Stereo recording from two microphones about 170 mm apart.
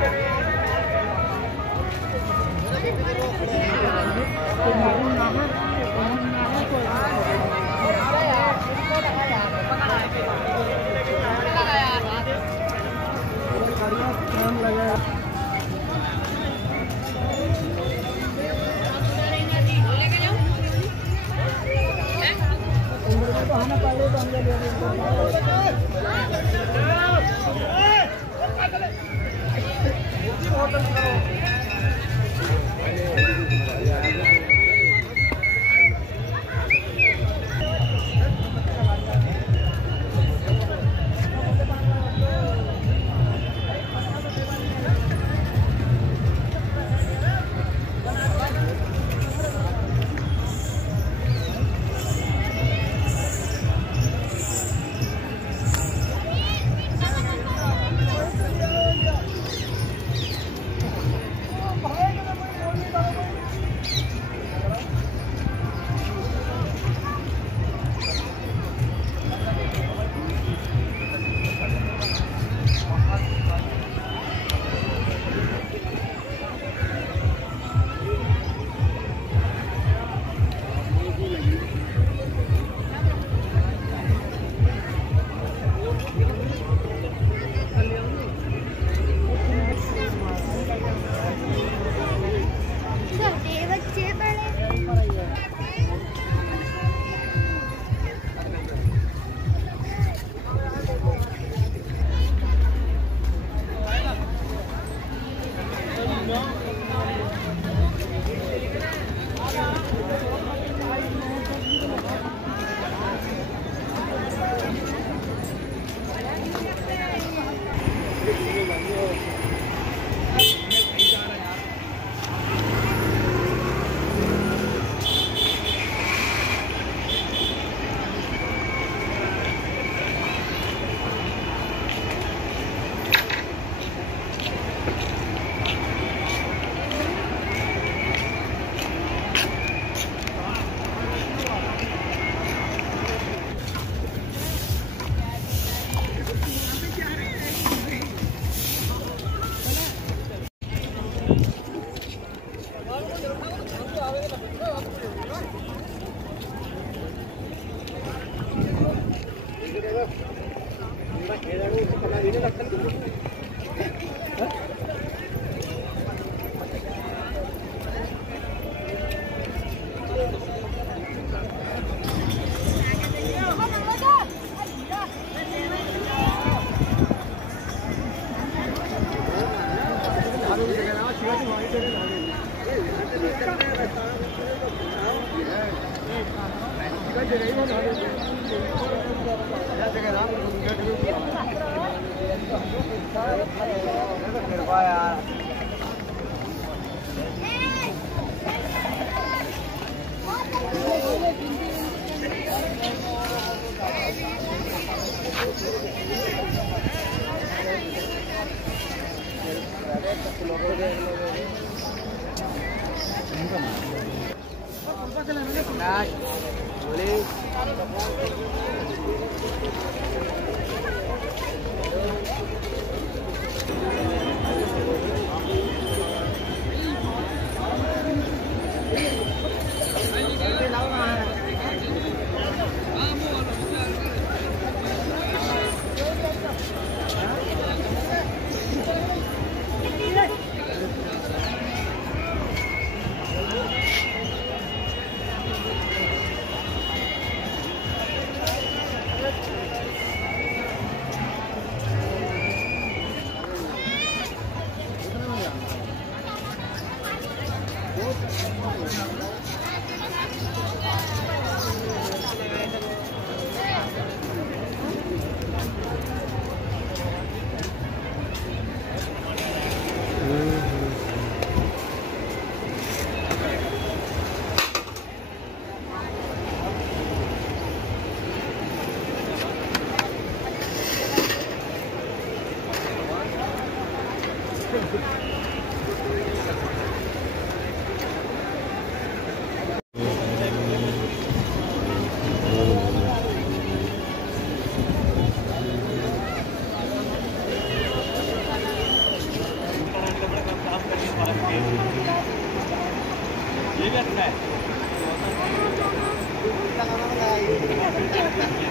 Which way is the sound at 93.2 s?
35° right (ahead or behind).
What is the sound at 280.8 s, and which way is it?
Train, 55° left (ahead or behind).